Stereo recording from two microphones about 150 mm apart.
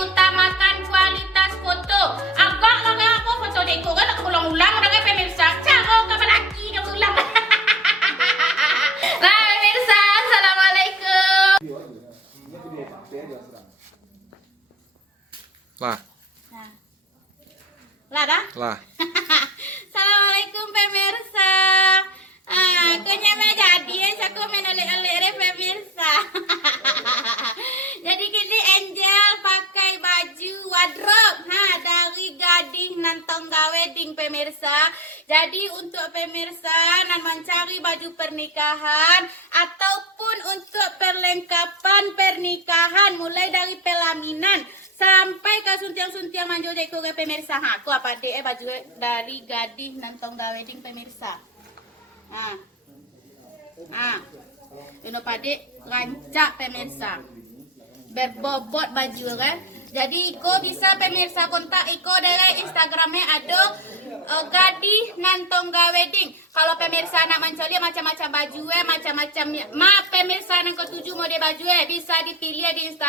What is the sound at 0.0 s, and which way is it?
Music, centre (ahead or behind).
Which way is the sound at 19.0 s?
10° left (ahead or behind).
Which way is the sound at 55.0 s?
15° left (ahead or behind).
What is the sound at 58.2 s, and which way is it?
Speech, 5° left (ahead or behind).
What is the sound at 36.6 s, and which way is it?
Speech, 10° left (ahead or behind).